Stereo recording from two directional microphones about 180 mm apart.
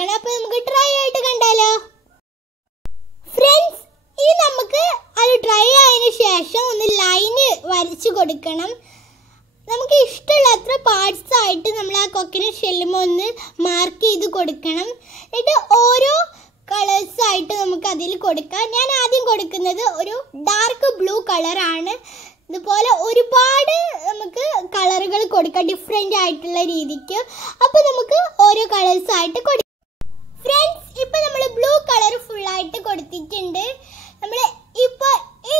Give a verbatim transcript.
അപ്പോൾ നമുക്ക് ഡ്രൈ ആയിട്ട് കണ്ടാലോ. ഫ്രണ്ട്സ്, ഇനി നമുക്ക് അത് ഡ്രൈ ആയതിനു ശേഷം ഒന്ന് ലൈന് വരച്ചു കൊടുക്കണം. നമുക്ക് ഇഷ്ടമുള്ള അത്ര പാർട്സ് ആയിട്ട് നമ്മൾ ആ കോക്കനട്ട് ഷെല്ലുമ്പോൾ ഒന്ന് മാർക്ക് ചെയ്ത് കൊടുക്കണം. എന്നിട്ട് ഓരോ കളേഴ്സ് ആയിട്ട് നമുക്ക് അതിൽ കൊടുക്കാം. ഞാൻ ആദ്യം കൊടുക്കുന്നത് ഒരു ഡാർക്ക് ബ്ലൂ കളറാണ്. ഇതുപോലെ ഒരുപാട് നമുക്ക് കളറുകൾ കൊടുക്കാം ഡിഫറെൻ്റ് ആയിട്ടുള്ള രീതിക്ക്. അപ്പോൾ നമുക്ക് ഓരോ കളേഴ്സ് ആയിട്ട് കൊടുക്കാം. ഫ്രണ്ട്സ്, ഇപ്പോൾ നമ്മൾ ബ്ലൂ കളർ ഫുള്ളായിട്ട് കൊടുത്തിട്ടുണ്ട്. നമ്മൾ ഇപ്പോൾ ഈ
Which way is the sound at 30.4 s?
45° left (ahead or behind).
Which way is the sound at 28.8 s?
45° left (ahead or behind).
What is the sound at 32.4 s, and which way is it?
A child's voice, 50° left (ahead or behind).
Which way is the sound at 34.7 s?
Centre (ahead or behind).